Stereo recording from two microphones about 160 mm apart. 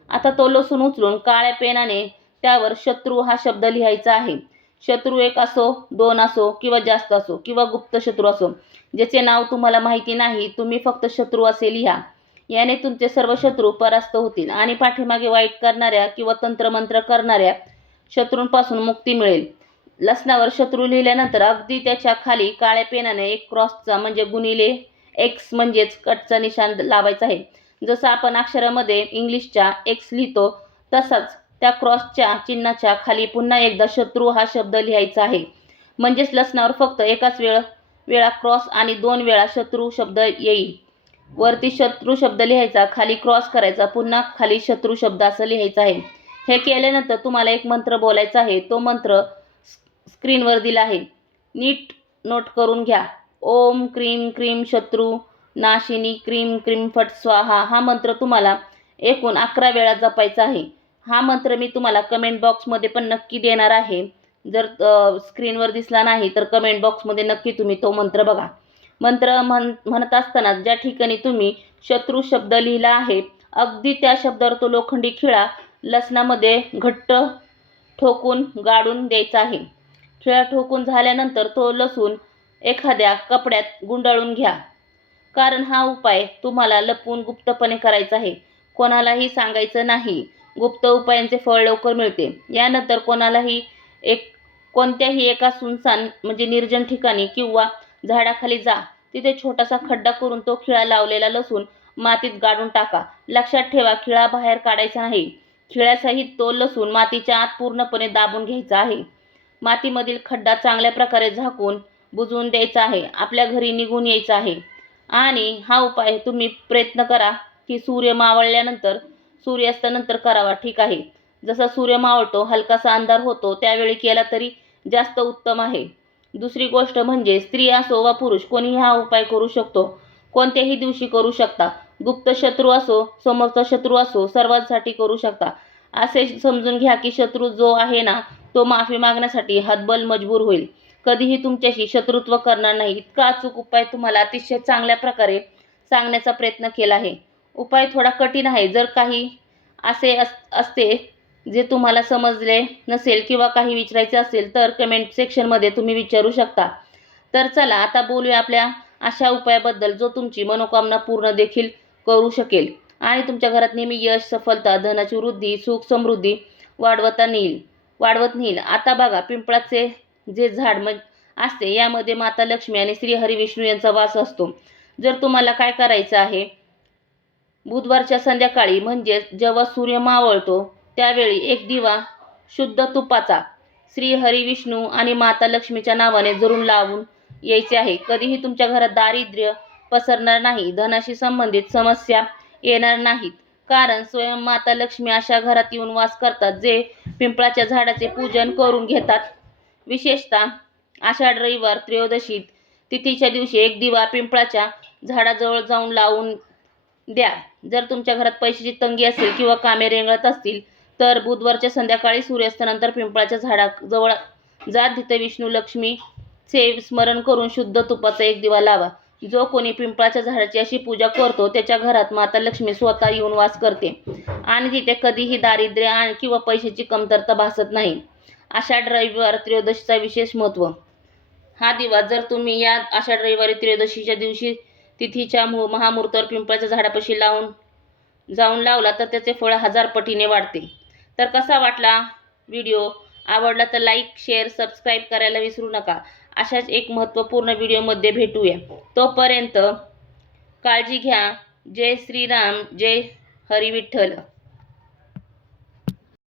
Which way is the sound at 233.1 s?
65° left (ahead or behind).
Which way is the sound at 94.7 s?
40° left (ahead or behind).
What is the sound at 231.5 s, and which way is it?
A woman's voice, 75° left (ahead or behind).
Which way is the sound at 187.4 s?
45° left (ahead or behind).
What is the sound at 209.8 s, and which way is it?
Speech, 50° left (ahead or behind).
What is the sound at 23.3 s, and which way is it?
Speech, 40° left (ahead or behind).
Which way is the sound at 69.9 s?
35° left (ahead or behind).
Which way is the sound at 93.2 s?
45° left (ahead or behind).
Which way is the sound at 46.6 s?
40° left (ahead or behind).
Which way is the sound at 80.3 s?
40° left (ahead or behind).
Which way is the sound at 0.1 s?
35° left (ahead or behind).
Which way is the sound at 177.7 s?
45° left (ahead or behind).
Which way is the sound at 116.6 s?
40° left (ahead or behind).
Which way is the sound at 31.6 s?
40° left (ahead or behind).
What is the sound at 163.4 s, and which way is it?
A woman's voice, 50° left (ahead or behind).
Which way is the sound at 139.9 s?
40° left (ahead or behind).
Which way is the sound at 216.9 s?
50° left (ahead or behind).